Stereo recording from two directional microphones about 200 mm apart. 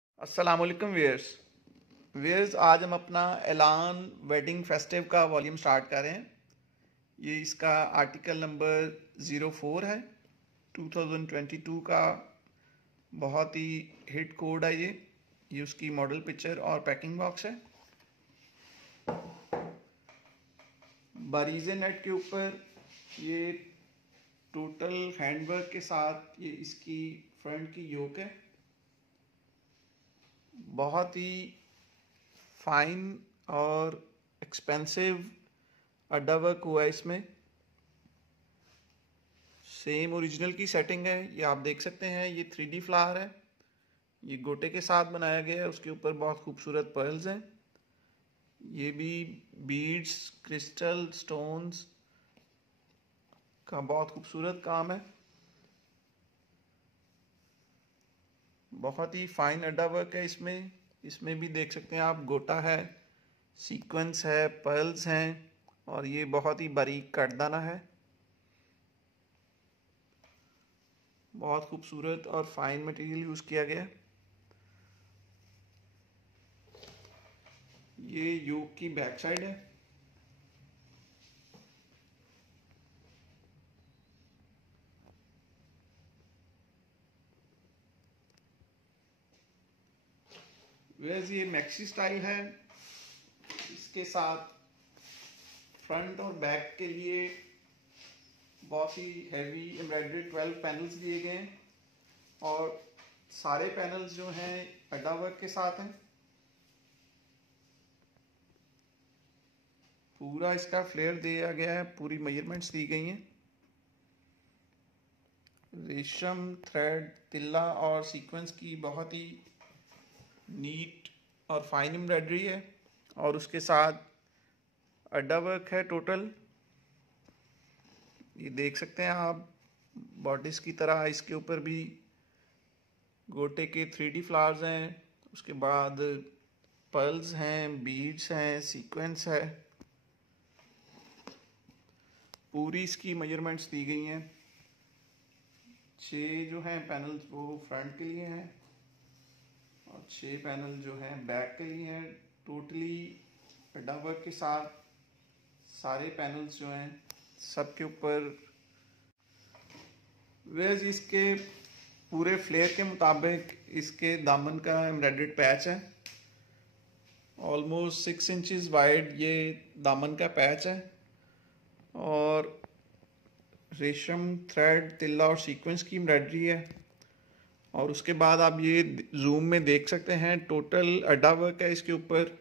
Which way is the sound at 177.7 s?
40° right (ahead or behind).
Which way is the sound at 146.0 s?
25° right (ahead or behind).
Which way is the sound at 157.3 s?
20° right (ahead or behind).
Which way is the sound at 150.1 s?
25° right (ahead or behind).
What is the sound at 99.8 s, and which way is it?
Speech, 20° right (ahead or behind).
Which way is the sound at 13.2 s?
40° right (ahead or behind).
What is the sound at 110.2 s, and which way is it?
Speech, 30° right (ahead or behind).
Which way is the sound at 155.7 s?
25° right (ahead or behind).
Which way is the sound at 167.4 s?
30° right (ahead or behind).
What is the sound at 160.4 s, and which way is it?
A man's voice, 25° right (ahead or behind).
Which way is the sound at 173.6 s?
40° right (ahead or behind).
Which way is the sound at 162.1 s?
20° right (ahead or behind).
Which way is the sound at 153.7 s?
25° right (ahead or behind).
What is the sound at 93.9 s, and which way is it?
Speech, 30° right (ahead or behind).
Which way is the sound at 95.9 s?
30° right (ahead or behind).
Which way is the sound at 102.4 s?
20° right (ahead or behind).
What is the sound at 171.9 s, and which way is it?
Speech, 5° right (ahead or behind).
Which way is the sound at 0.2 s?
5° right (ahead or behind).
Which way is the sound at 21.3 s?
25° right (ahead or behind).